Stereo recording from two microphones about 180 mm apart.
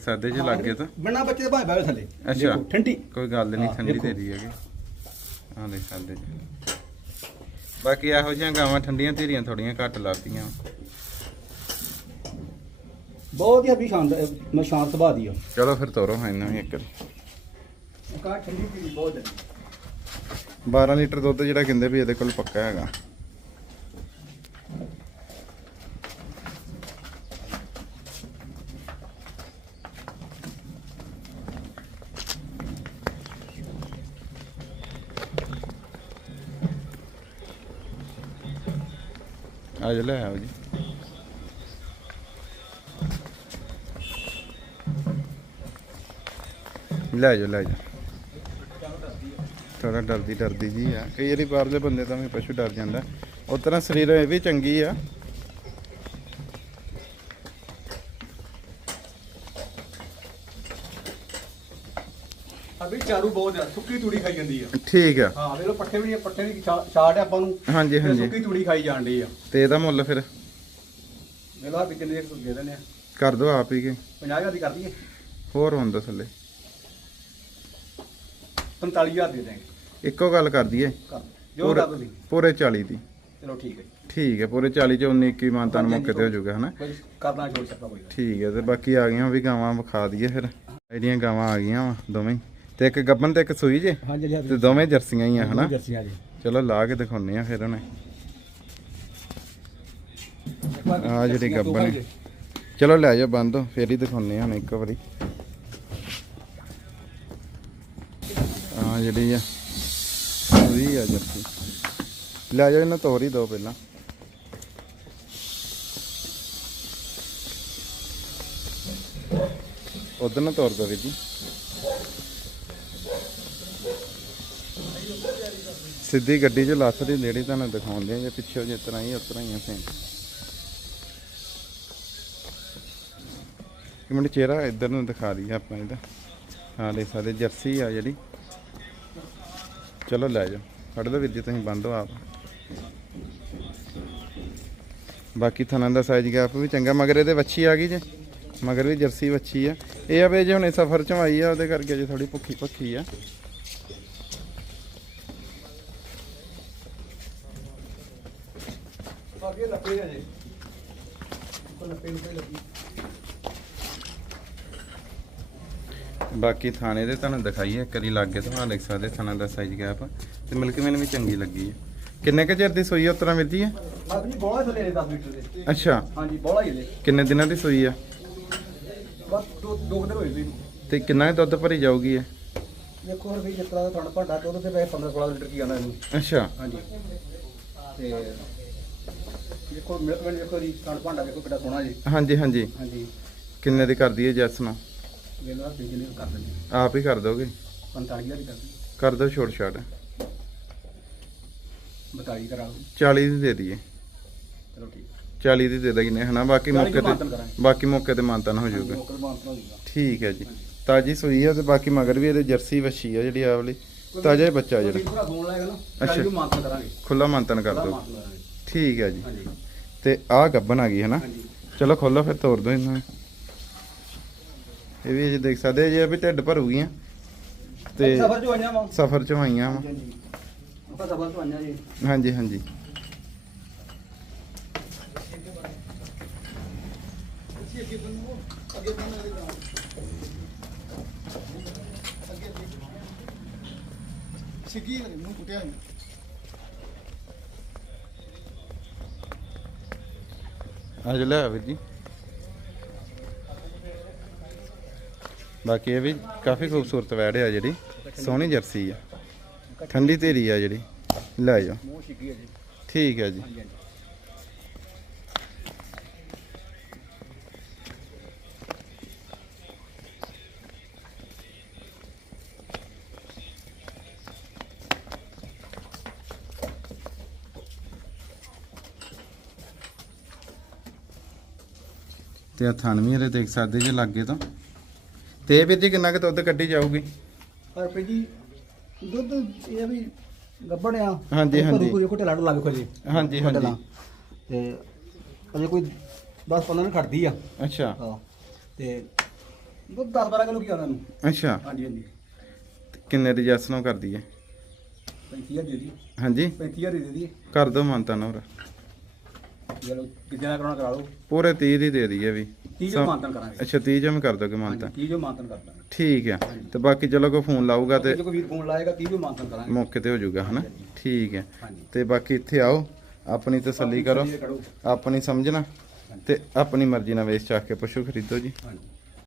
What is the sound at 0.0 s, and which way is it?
Speech, 10° right (ahead or behind).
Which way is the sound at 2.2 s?
10° right (ahead or behind).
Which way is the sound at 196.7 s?
10° right (ahead or behind).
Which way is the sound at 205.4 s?
10° right (ahead or behind).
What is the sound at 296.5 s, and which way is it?
Speech, 40° right (ahead or behind).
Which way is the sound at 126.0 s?
10° right (ahead or behind).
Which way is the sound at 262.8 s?
15° right (ahead or behind).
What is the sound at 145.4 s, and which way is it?
Speech, 10° right (ahead or behind).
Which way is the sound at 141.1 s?
10° right (ahead or behind).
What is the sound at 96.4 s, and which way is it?
A man's voice, 10° right (ahead or behind).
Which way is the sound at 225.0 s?
15° right (ahead or behind).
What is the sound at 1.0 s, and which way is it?
A man's voice, 60° right (ahead or behind).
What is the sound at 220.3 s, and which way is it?
Speech, 10° right (ahead or behind).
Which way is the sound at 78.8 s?
5° right (ahead or behind).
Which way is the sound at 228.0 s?
15° right (ahead or behind).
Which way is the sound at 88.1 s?
15° right (ahead or behind).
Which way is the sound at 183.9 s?
10° right (ahead or behind).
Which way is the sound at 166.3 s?
10° right (ahead or behind).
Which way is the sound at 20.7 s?
15° right (ahead or behind).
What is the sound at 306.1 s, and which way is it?
A man's voice, 10° right (ahead or behind).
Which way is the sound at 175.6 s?
10° right (ahead or behind).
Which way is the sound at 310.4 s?
5° right (ahead or behind).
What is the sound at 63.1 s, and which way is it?
Speech, 5° left (ahead or behind).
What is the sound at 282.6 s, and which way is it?
Speech, 20° right (ahead or behind).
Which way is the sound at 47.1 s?
15° right (ahead or behind).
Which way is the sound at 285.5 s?
25° right (ahead or behind).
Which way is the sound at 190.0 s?
15° right (ahead or behind).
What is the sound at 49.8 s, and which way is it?
Speech, 10° right (ahead or behind).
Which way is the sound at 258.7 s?
10° right (ahead or behind).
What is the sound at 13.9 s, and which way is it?
Speech, 40° right (ahead or behind).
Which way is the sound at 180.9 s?
10° right (ahead or behind).